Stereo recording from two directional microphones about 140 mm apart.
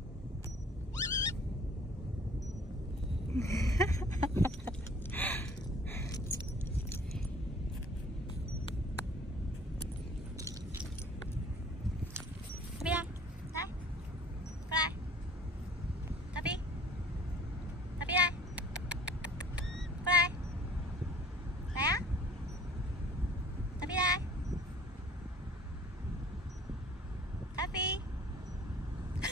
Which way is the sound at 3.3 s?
20° left (ahead or behind).